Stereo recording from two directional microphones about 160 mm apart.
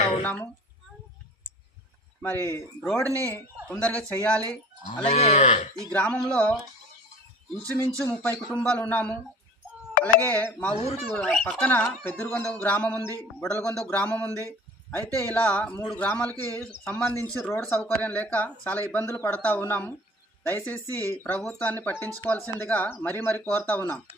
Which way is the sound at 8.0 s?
15° left (ahead or behind).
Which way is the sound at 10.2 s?
10° left (ahead or behind).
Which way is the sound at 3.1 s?
20° right (ahead or behind).